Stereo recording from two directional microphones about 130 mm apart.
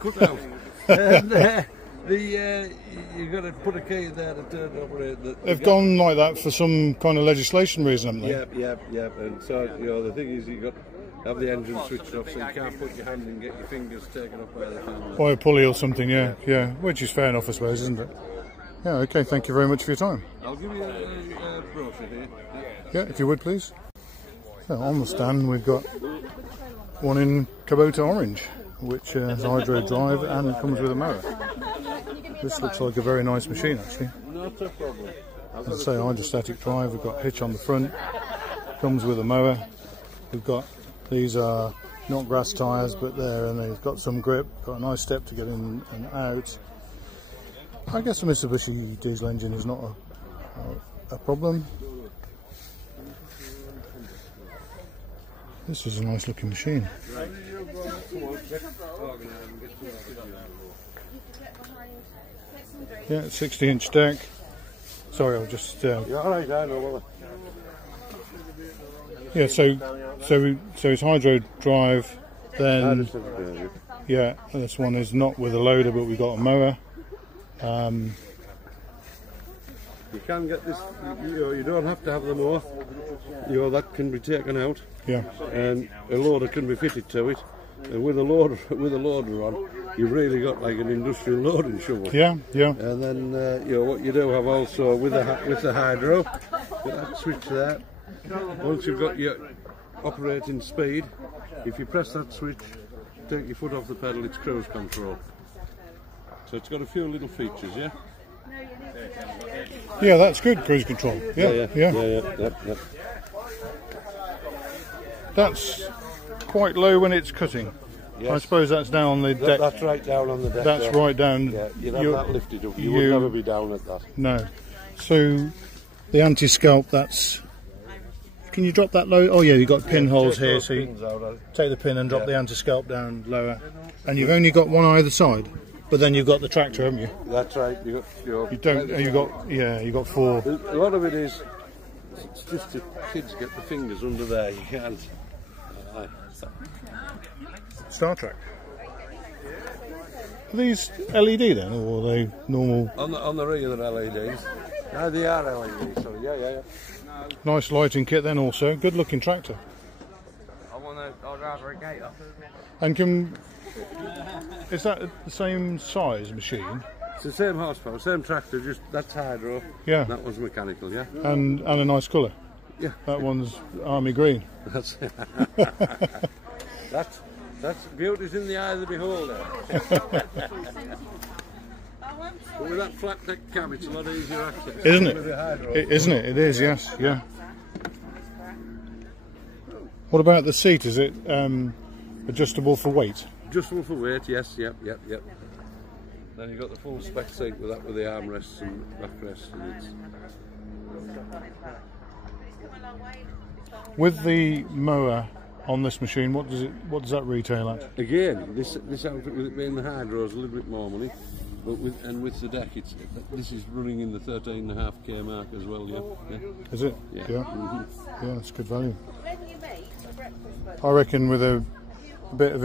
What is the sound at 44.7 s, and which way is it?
A man's voice, 30° right (ahead or behind).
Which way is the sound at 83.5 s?
55° right (ahead or behind).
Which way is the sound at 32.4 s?
25° right (ahead or behind).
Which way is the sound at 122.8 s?
60° right (ahead or behind).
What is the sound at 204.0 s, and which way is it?
Speech, 55° right (ahead or behind).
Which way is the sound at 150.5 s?
90° right.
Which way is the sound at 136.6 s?
90° right.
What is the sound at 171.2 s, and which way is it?
Speech, 55° right (ahead or behind).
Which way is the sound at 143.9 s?
50° right (ahead or behind).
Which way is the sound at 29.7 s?
35° right (ahead or behind).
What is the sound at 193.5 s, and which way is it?
A man's voice, 15° right (ahead or behind).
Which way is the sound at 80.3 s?
20° right (ahead or behind).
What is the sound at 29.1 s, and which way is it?
Speech, 25° right (ahead or behind).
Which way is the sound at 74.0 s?
85° right.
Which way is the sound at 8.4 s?
35° right (ahead or behind).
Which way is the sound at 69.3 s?
60° right (ahead or behind).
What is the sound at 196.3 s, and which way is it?
Speech, 55° right (ahead or behind).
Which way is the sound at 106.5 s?
50° right (ahead or behind).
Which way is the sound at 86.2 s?
65° right (ahead or behind).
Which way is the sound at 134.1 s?
90° right.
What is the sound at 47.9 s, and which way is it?
Speech, 30° right (ahead or behind).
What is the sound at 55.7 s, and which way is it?
Speech, 65° right (ahead or behind).